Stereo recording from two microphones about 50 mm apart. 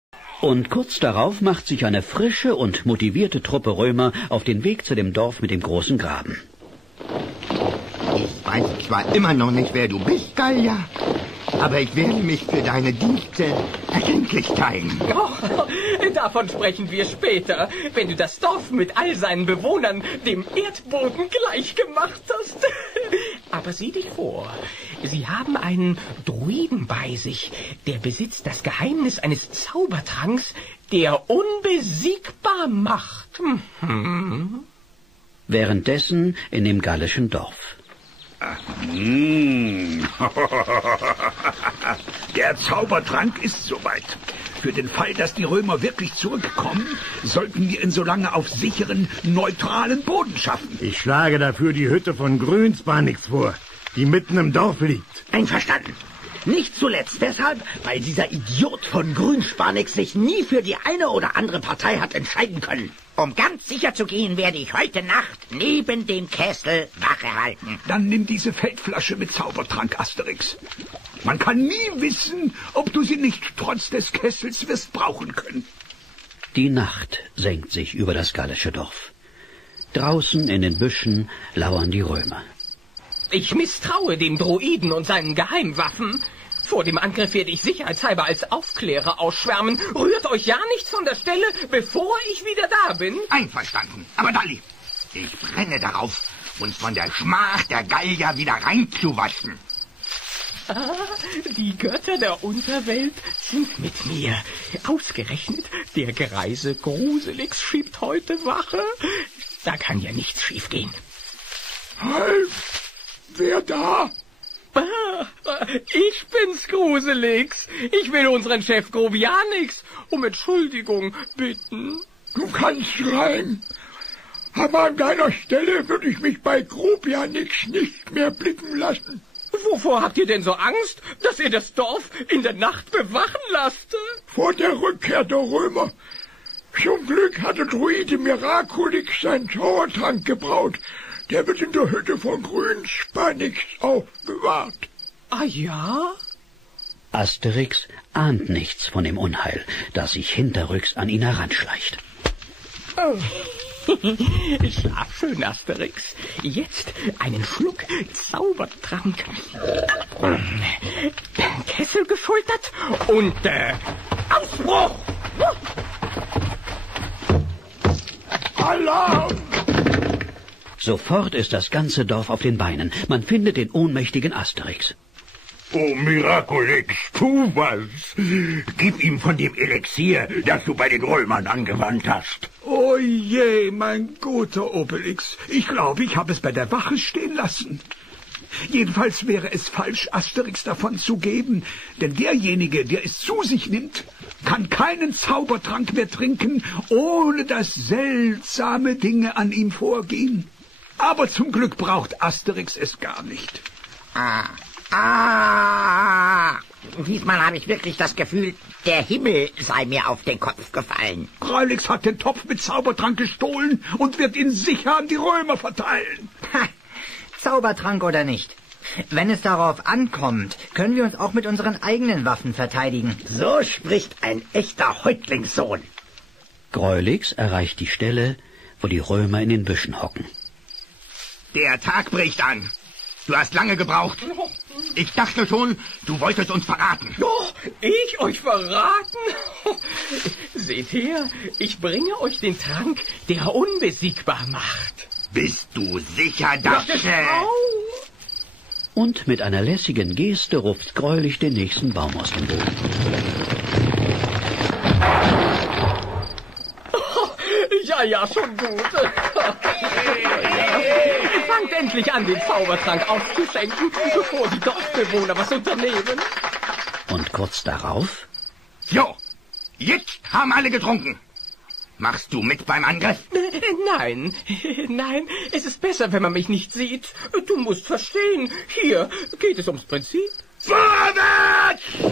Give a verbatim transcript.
Und kurz darauf macht sich eine frische und motivierte Truppe Römer auf den Weg zu dem Dorf mit dem großen Graben. Ich weiß zwar immer noch nicht, wer du bist, Gallia, aber ich werde mich für deine Dienste erkenntlich zeigen. Oh, davon sprechen wir später, wenn du das Dorf mit all seinen Bewohnern dem Erdboden gleich gemacht hast. Aber sieh dich vor, sie haben einen Druiden bei sich, der besitzt das Geheimnis eines Zaubertranks, der unbesiegbar macht. Mhm. Währenddessen in dem gallischen Dorf. Der Zaubertrank ist soweit. Für den Fall, dass die Römer wirklich zurückkommen, sollten wir ihn so lange auf sicheren, neutralen Boden schaffen. Ich schlage dafür die Hütte von Grünspanix vor, die mitten im Dorf liegt. Einverstanden. Nicht zuletzt deshalb, weil dieser Idiot von Grünspanix sich nie für die eine oder andere Partei hat entscheiden können. Um ganz sicher zu gehen, werde ich heute Nacht neben dem Kessel Wache halten. Dann nimm diese Feldflasche mit Zaubertrank, Asterix. Man kann nie wissen, ob du sie nicht trotz des Kessels wirst brauchen können. Die Nacht senkt sich über das gallische Dorf. Draußen in den Büschen lauern die Römer. Ich misstraue dem Druiden und seinen Geheimwaffen. Vor dem Angriff werde ich sicherheitshalber als Aufklärer ausschwärmen. Rührt euch ja nichts von der Stelle, bevor ich wieder da bin. Einverstanden. Aber Dalli, ich brenne darauf, uns von der Schmach der Gallier wieder reinzuwaschen. Ah, die Götter der Unterwelt sind mit mir. Ausgerechnet der Greise Gruselix schiebt heute Wache. Da kann ja nichts schiefgehen. Halt! Wer da? Ich bin's, Gruselix. Ich will unseren Chef Grovianix um Entschuldigung bitten. Du kannst schreien, aber an deiner Stelle würde ich mich bei Grovianix nicht mehr blicken lassen. Wovor habt ihr denn so Angst, dass ihr das Dorf in der Nacht bewachen lasst? Vor der Rückkehr der Römer. Zum Glück hatte Druide Miraculix seinen Zaubertrank gebraut. Der wird in der Hütte von Grünspanix aufbewahrt. Ah ja? Asterix ahnt nichts von dem Unheil, das sich hinterrücks an ihn heranschleicht. Oh. Schlaf schön, Asterix. Jetzt einen Schluck Zaubertrank. Kessel geschultert und äh, Ausbruch! Alarm! Sofort ist das ganze Dorf auf den Beinen. Man findet den ohnmächtigen Asterix. Oh, Miraculix, tu was. Gib ihm von dem Elixier, das du bei den Römern angewandt hast. Oh je, mein guter Obelix. Ich glaube, ich habe es bei der Wache stehen lassen. Jedenfalls wäre es falsch, Asterix davon zu geben, denn derjenige, der es zu sich nimmt, kann keinen Zaubertrank mehr trinken, ohne dass seltsame Dinge an ihm vorgehen. Aber zum Glück braucht Asterix es gar nicht. Ah, ah, diesmal habe ich wirklich das Gefühl, der Himmel sei mir auf den Kopf gefallen. Grolix hat den Topf mit Zaubertrank gestohlen und wird ihn sicher an die Römer verteilen. Ha, Zaubertrank oder nicht. Wenn es darauf ankommt, können wir uns auch mit unseren eigenen Waffen verteidigen. So spricht ein echter Häuptlingssohn. Grolix erreicht die Stelle, wo die Römer in den Büschen hocken. Der Tag bricht an. Du hast lange gebraucht. Ich dachte schon, du wolltest uns verraten. Oh, ich euch verraten? Seht her, ich bringe euch den Trank, der unbesiegbar macht. Bist du sicher, dass... Und mit einer lässigen Geste ruft Grolix den nächsten Baum aus dem Boden. Oh, ja, ja, schon gut. Fangt endlich an, den Zaubertrank auszuschenken, bevor die Dorfbewohner was unternehmen. Und kurz darauf... Jo, jetzt haben alle getrunken. Machst du mit beim Angriff? Nein, nein, es ist besser, wenn man mich nicht sieht. Du musst verstehen, hier geht es ums Prinzip. Vorwärts!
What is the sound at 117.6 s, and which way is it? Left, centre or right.
Cricket, right.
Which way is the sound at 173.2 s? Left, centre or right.
Right.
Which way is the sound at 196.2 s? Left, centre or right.
Right.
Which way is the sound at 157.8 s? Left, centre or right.
Right.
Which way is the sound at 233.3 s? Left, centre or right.
Centre.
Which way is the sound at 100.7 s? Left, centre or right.
Right.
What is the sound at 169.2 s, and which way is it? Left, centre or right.
Music, right.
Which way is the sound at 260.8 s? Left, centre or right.
Centre.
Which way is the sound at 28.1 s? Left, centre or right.
Right.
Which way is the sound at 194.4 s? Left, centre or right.
Right.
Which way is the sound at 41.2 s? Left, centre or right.
Right.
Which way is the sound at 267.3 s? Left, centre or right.
Centre.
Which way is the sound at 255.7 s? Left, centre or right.
Right.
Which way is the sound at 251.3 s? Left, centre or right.
Centre.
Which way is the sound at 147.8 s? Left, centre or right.
Right.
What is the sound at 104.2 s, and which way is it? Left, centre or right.
Speech, centre.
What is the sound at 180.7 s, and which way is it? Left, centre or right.
Speech, centre.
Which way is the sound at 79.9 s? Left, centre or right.
Right.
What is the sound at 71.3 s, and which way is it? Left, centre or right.
Cricket, right.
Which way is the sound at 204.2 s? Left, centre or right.
Right.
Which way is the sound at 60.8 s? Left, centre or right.
Right.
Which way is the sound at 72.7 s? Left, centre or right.
Right.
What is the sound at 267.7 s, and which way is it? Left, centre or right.
Speech, right.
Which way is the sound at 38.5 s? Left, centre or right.
Right.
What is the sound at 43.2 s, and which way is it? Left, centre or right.
Speech, right.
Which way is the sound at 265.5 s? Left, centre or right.
Right.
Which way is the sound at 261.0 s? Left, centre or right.
Right.